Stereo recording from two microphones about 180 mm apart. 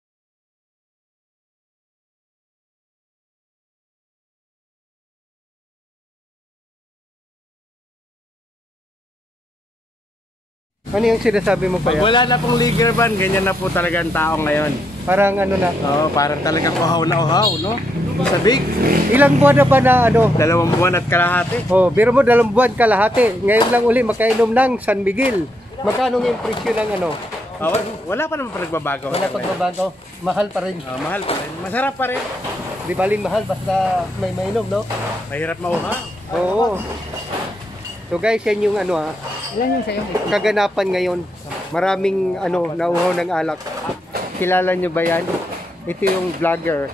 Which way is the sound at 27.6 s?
10° left (ahead or behind).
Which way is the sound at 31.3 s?
35° left (ahead or behind).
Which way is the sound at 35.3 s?
10° left (ahead or behind).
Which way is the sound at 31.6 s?
10° left (ahead or behind).